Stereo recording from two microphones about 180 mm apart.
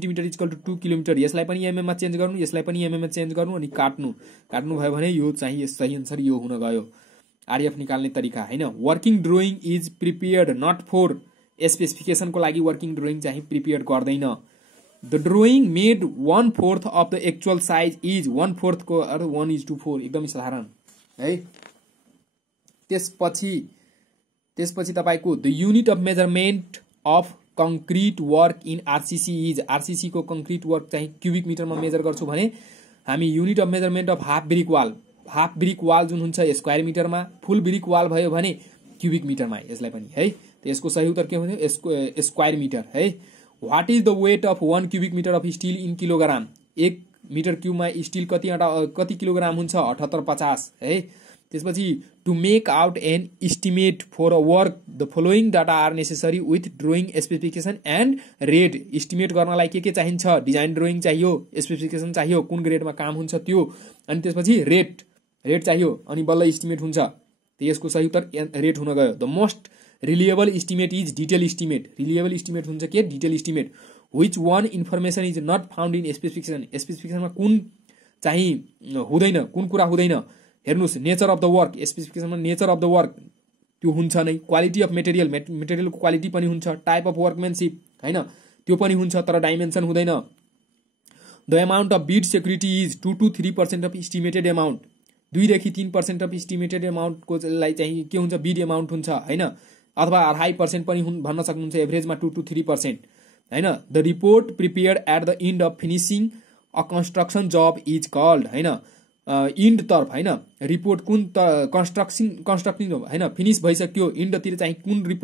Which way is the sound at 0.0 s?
40° right (ahead or behind).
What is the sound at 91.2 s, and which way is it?
Speech, 40° right (ahead or behind).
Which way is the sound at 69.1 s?
35° right (ahead or behind).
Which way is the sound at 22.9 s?
20° right (ahead or behind).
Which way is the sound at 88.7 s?
40° right (ahead or behind).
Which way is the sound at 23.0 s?
20° right (ahead or behind).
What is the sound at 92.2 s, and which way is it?
Speech, 40° right (ahead or behind).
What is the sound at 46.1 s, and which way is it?
Speech, 35° right (ahead or behind).